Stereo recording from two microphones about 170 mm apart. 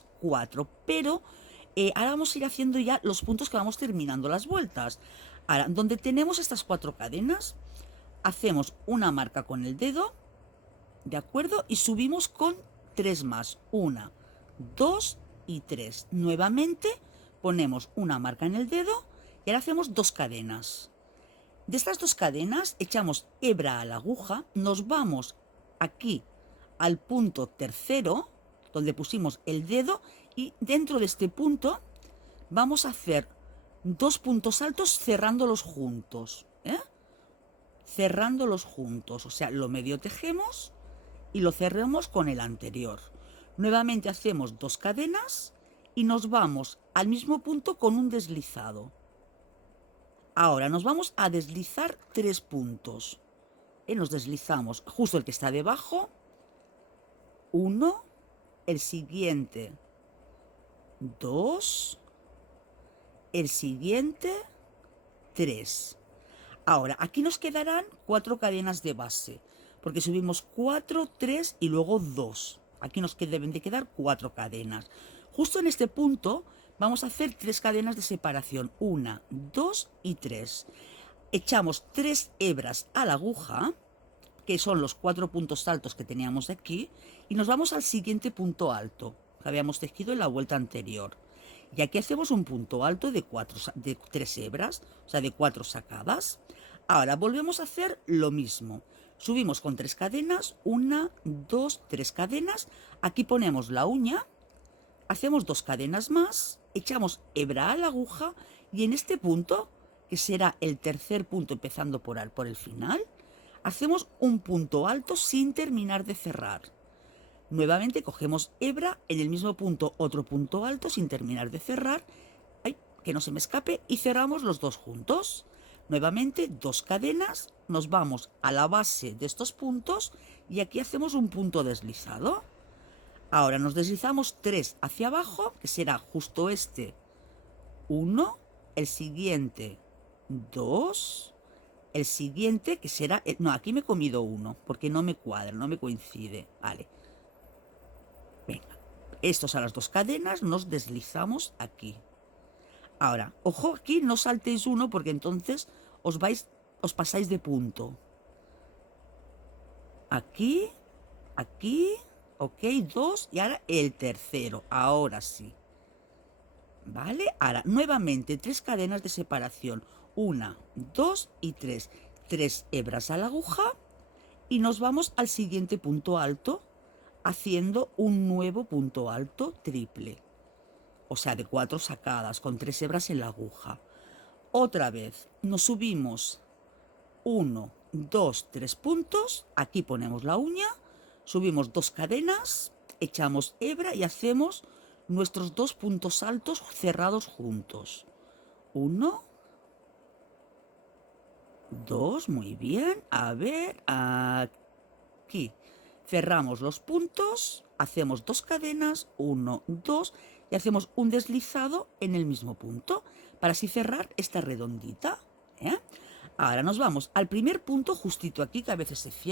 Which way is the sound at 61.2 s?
50° right (ahead or behind).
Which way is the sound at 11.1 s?
40° right (ahead or behind).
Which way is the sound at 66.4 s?
40° right (ahead or behind).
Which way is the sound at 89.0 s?
40° right (ahead or behind).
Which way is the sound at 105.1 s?
45° right (ahead or behind).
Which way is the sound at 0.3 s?
40° right (ahead or behind).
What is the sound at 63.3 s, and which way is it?
Speech, 40° right (ahead or behind).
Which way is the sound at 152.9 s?
45° right (ahead or behind).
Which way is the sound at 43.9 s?
40° right (ahead or behind).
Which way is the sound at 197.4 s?
45° right (ahead or behind).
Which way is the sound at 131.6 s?
40° right (ahead or behind).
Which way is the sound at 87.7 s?
40° right (ahead or behind).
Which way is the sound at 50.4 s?
40° right (ahead or behind).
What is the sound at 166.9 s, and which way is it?
Speech, 40° right (ahead or behind).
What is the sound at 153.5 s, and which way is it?
Speech, 45° right (ahead or behind).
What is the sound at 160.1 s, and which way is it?
Speech, 40° right (ahead or behind).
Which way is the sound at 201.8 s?
50° right (ahead or behind).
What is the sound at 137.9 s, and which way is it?
Speech, 45° right (ahead or behind).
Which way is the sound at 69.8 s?
50° right (ahead or behind).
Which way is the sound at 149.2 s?
45° right (ahead or behind).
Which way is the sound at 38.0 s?
40° right (ahead or behind).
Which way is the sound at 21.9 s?
30° right (ahead or behind).